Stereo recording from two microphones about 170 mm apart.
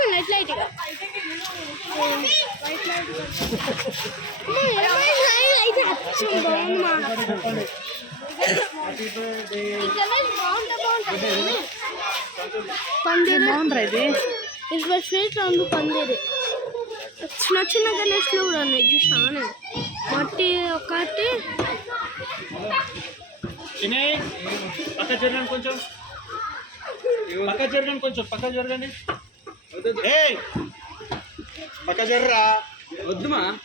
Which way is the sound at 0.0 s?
55° left (ahead or behind).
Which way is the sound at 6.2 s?
40° left (ahead or behind).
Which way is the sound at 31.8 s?
50° left (ahead or behind).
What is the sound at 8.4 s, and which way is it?
Cough, 25° left (ahead or behind).